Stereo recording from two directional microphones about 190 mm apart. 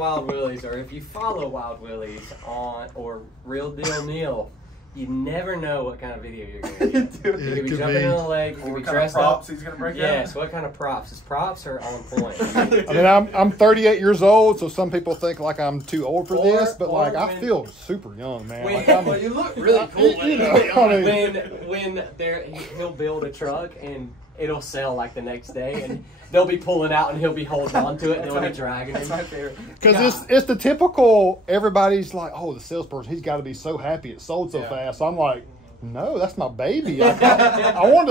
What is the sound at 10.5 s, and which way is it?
Speech, 15° left (ahead or behind).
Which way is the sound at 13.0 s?
5° left (ahead or behind).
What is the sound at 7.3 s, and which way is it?
Speech, 20° left (ahead or behind).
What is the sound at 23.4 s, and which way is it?
A man's voice, 10° left (ahead or behind).